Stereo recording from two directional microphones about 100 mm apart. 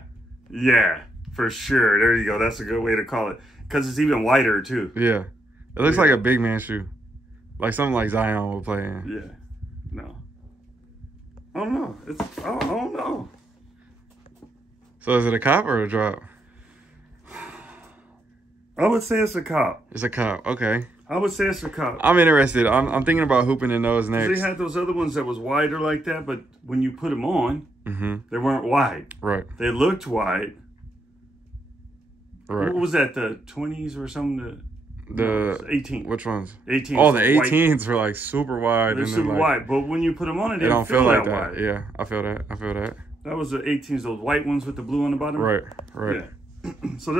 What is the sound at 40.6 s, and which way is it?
Speech, 20° right (ahead or behind).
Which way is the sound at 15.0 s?
15° right (ahead or behind).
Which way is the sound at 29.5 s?
5° right (ahead or behind).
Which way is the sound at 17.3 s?
10° right (ahead or behind).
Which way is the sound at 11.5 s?
Centre (ahead or behind).